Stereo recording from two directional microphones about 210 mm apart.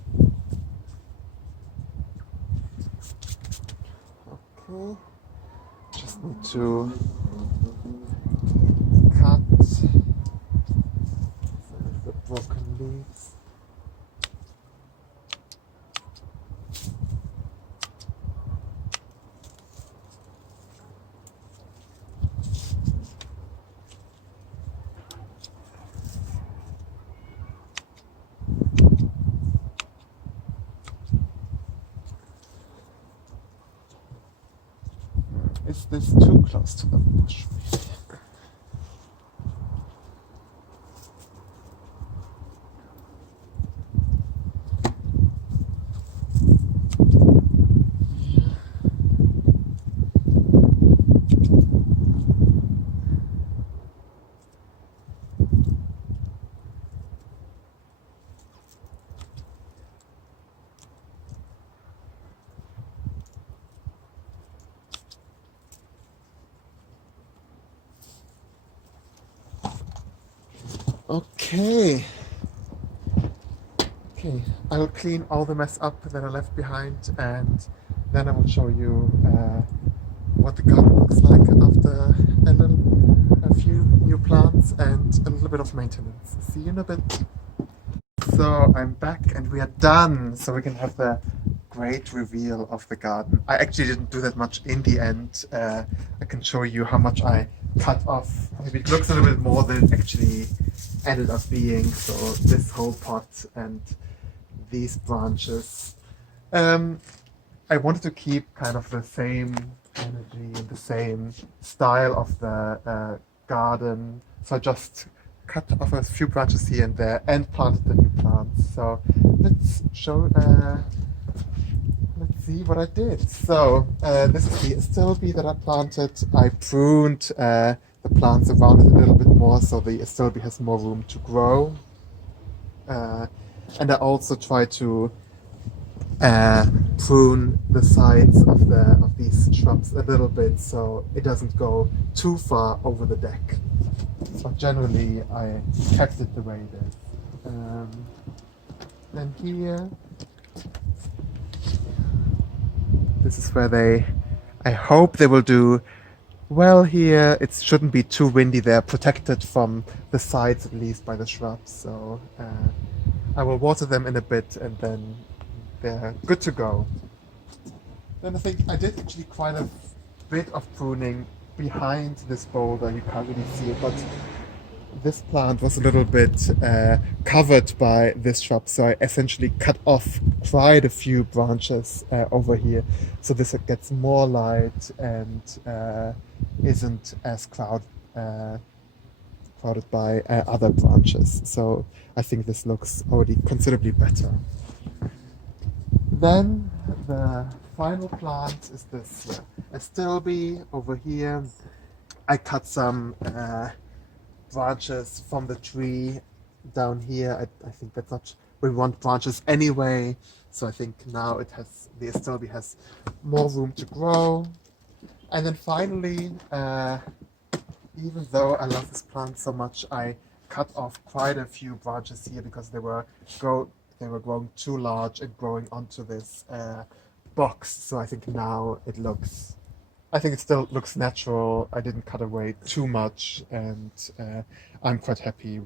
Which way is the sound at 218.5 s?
10° right (ahead or behind).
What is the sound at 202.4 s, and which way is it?
Speech, 15° left (ahead or behind).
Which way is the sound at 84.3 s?
5° left (ahead or behind).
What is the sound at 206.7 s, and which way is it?
Speech, 15° left (ahead or behind).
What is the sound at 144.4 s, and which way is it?
Speech, 30° left (ahead or behind).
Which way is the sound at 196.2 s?
20° right (ahead or behind).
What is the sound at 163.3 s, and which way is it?
Speech, 10° left (ahead or behind).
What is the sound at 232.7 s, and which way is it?
Speech, 35° right (ahead or behind).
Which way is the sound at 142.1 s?
25° left (ahead or behind).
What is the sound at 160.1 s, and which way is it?
Speech, 15° left (ahead or behind).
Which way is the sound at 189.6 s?
35° left (ahead or behind).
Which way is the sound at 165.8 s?
5° left (ahead or behind).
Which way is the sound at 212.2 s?
15° left (ahead or behind).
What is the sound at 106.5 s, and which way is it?
Speech, 10° left (ahead or behind).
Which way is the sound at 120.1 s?
Centre (ahead or behind).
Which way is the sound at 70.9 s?
25° left (ahead or behind).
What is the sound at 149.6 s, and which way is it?
Speech, 10° left (ahead or behind).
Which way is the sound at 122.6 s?
10° left (ahead or behind).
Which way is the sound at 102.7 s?
10° left (ahead or behind).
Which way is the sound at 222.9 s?
5° right (ahead or behind).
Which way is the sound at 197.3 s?
10° left (ahead or behind).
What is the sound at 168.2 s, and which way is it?
Speech, 35° left (ahead or behind).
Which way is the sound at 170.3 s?
10° left (ahead or behind).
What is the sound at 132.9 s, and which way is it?
A woman's voice, 15° left (ahead or behind).